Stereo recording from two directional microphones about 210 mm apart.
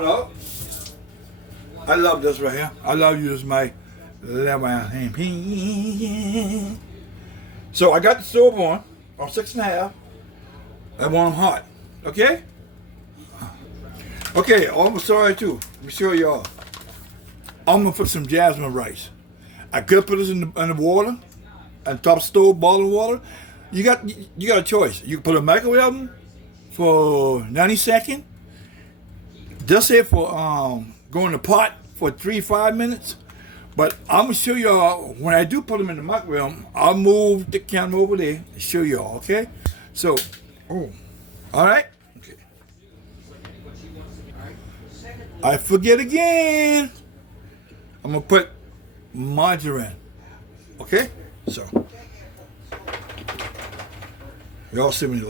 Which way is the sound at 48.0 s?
55° right (ahead or behind).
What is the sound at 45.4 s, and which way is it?
Speech, 40° right (ahead or behind).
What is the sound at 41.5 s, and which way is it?
Speech, 55° right (ahead or behind).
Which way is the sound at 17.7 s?
45° right (ahead or behind).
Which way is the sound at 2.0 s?
50° right (ahead or behind).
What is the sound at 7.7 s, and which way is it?
A man's voice, 45° right (ahead or behind).